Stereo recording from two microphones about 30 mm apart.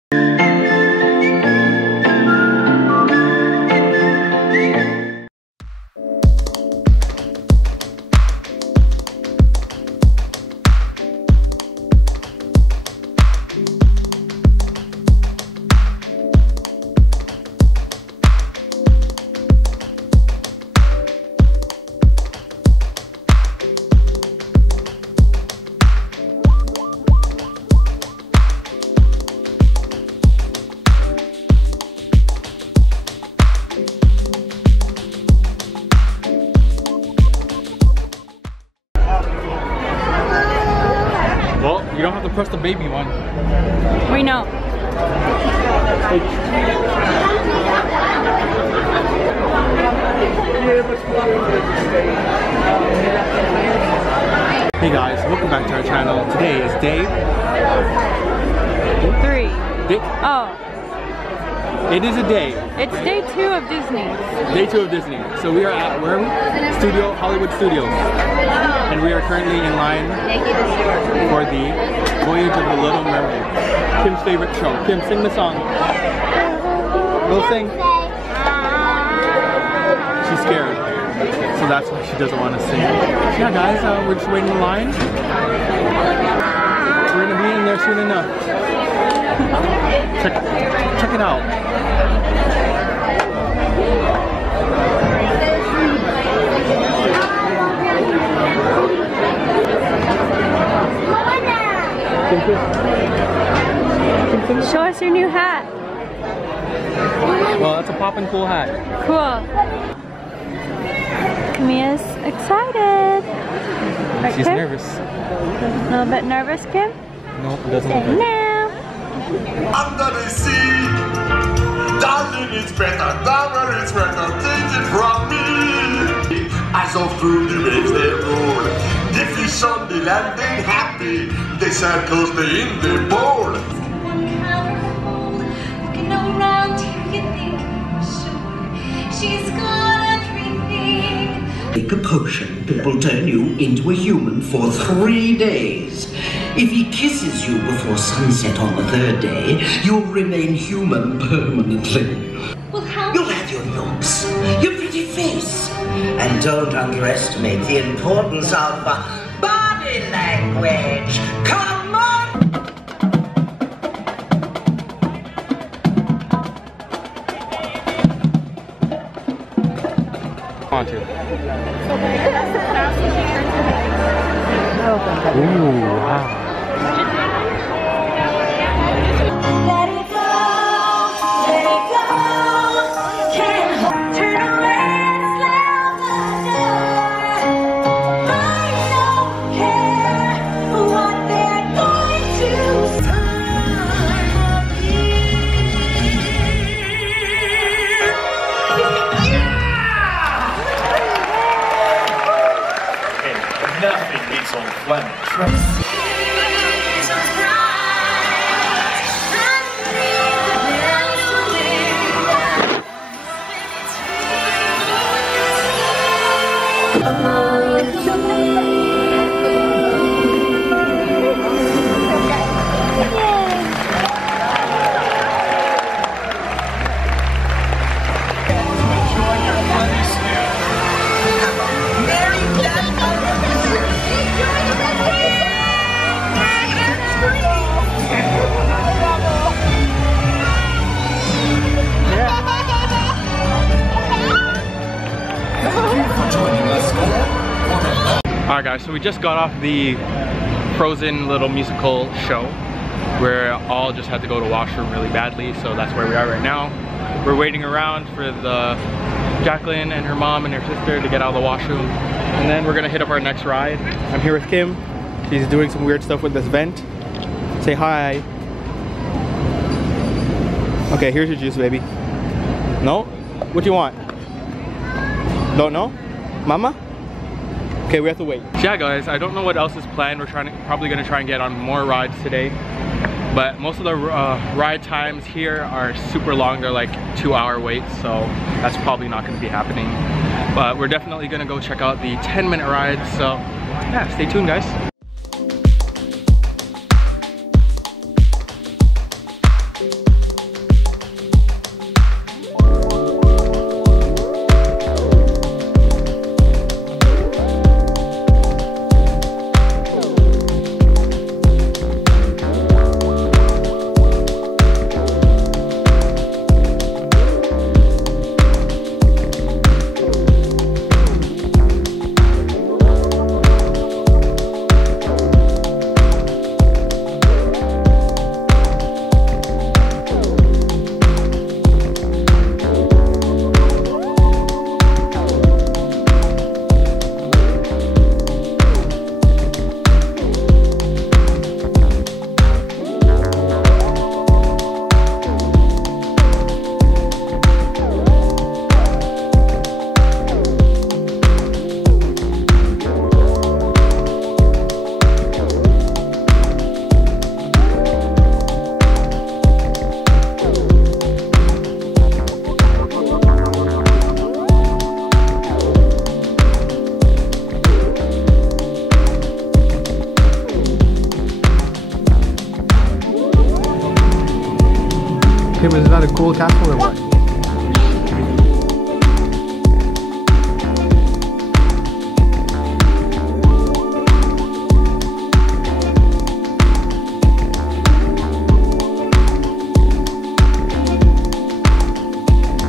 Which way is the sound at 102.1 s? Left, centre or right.
Centre.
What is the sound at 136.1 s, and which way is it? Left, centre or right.
Music, centre.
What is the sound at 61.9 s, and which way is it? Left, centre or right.
Speech, centre.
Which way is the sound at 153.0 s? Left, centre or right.
Centre.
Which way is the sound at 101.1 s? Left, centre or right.
Right.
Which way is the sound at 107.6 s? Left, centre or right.
Left.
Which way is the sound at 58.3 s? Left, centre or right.
Centre.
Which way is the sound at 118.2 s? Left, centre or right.
Right.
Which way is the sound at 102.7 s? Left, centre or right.
Centre.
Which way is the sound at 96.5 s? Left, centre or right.
Centre.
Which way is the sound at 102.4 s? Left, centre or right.
Centre.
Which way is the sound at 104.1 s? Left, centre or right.
Centre.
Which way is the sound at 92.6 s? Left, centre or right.
Centre.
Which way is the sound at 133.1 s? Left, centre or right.
Centre.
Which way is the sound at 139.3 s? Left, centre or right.
Centre.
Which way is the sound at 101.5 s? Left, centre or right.
Right.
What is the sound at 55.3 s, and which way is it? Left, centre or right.
Chatter, centre.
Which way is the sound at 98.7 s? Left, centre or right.
Centre.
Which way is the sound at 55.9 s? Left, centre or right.
Centre.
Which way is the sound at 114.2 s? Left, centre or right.
Right.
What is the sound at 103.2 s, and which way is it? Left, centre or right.
Chatter, centre.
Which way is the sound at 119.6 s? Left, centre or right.
Centre.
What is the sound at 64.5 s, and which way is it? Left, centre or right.
Speech, centre.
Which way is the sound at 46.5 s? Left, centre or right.
Centre.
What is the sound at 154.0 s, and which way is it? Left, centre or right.
Speech, centre.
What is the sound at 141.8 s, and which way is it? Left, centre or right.
A man's voice, centre.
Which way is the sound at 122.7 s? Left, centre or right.
Centre.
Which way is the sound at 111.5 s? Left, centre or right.
Right.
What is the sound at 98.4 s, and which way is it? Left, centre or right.
Chatter, centre.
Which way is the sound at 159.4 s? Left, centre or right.
Left.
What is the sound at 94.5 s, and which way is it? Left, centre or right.
Chatter, centre.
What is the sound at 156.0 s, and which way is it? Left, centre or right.
Speech, left.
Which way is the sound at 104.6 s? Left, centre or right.
Right.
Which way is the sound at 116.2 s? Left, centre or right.
Right.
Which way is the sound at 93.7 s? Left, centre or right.
Centre.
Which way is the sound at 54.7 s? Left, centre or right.
Centre.